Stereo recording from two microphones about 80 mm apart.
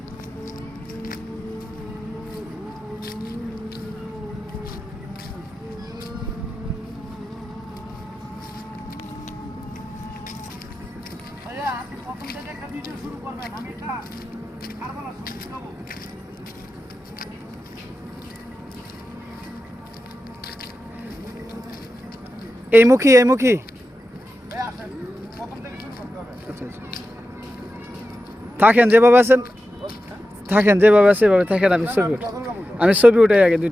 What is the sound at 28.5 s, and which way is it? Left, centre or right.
Speech, right.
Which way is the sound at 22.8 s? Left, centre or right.
Right.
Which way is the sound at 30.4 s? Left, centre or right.
Right.